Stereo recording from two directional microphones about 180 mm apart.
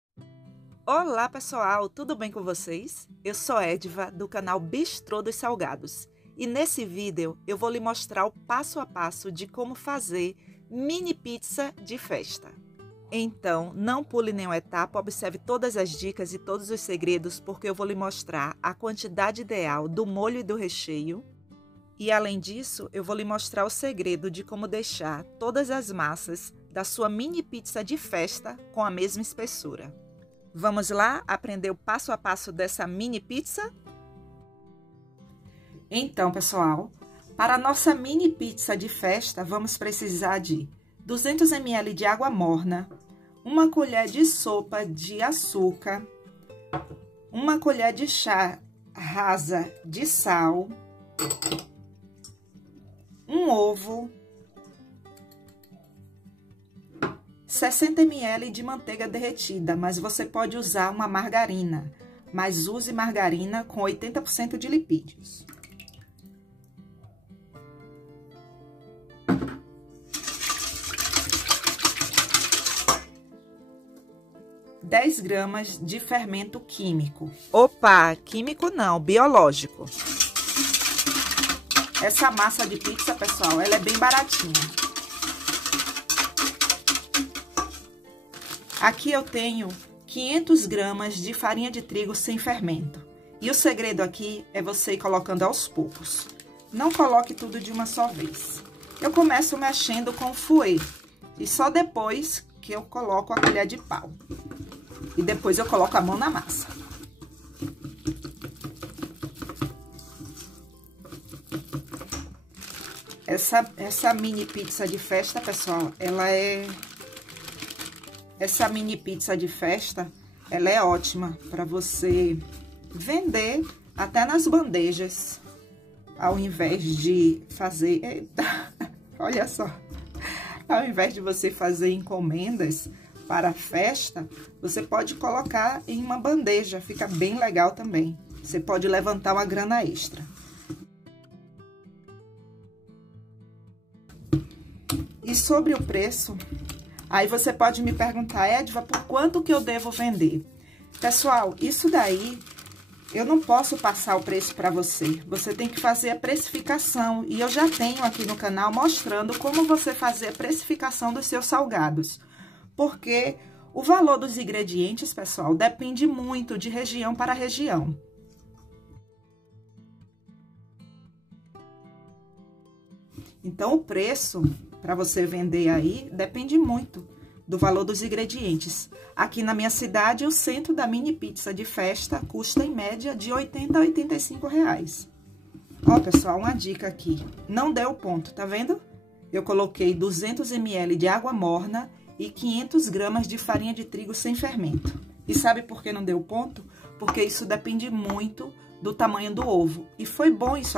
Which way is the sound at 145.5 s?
20° right (ahead or behind).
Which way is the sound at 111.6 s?
Centre (ahead or behind).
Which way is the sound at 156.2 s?
5° right (ahead or behind).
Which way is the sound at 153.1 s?
20° right (ahead or behind).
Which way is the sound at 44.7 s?
10° right (ahead or behind).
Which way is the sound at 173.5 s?
15° right (ahead or behind).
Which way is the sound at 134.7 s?
20° right (ahead or behind).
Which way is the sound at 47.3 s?
15° right (ahead or behind).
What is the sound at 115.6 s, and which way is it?
A woman's voice, 15° right (ahead or behind).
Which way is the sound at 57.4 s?
10° right (ahead or behind).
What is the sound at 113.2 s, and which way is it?
A woman's voice, 10° right (ahead or behind).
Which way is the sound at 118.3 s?
5° right (ahead or behind).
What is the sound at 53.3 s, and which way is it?
Speech, 10° right (ahead or behind).